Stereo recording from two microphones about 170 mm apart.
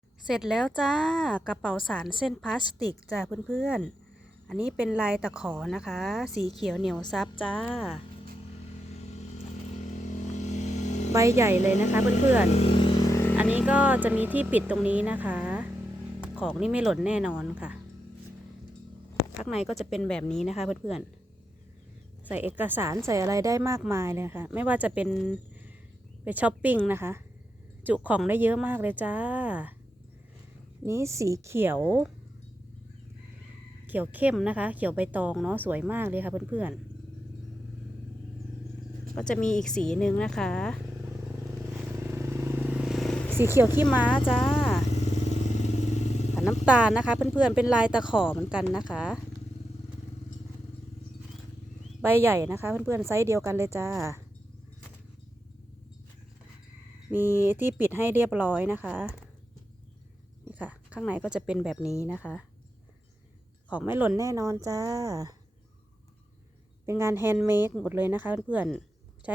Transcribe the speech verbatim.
เสร็จแล้วจ้ากระเป๋าสารเส้นพลาสติกจ้าเพื่อนๆอันนี้เป็นลายตะขอนะคะสีเขียวเหนียวซับจ้าใบใหญ่เลยนะคะเพื่อนๆอันนี้ก็จะมีที่ปิดตรงนี้นะคะของนี่ไม่หล่นแน่นอนค่ะข้างในก็จะเป็นแบบนี้นะคะเพื่อนๆใส่เอกสารใส่อะไรได้มากมายเลยค่ะไม่ว่าจะเป็นไปช้อปปิ้งนะคะจุของได้เยอะมากเลยจ้านี้สีเขียวเขียวเข้มนะคะเขียวใบตองเนาะสวยมากเลยค่ะเพื่อนๆก็จะมีอีกสีหนึ่งนะคะสีเขียวขี้ม้าจ้าน้ำตาลนะคะเพื่อนๆเป็นลายตะขอเหมือนกันนะคะใบใหญ่นะคะเพื่อนๆไซส์เดียวกันเลยจ้ามีที่ปิดให้เรียบร้อยนะคะนี่ค่ะข้างในก็จะเป็นแบบนี้นะคะของไม่หล่นแน่นอนจ้าเป็นงานแฮนด์เมดหมดเลยนะคะเพื่อนๆ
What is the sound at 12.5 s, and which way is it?
Vehicle, 35° left (ahead or behind).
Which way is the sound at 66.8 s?
15° right (ahead or behind).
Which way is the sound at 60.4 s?
10° right (ahead or behind).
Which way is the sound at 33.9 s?
10° right (ahead or behind).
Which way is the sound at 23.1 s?
20° right (ahead or behind).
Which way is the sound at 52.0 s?
15° right (ahead or behind).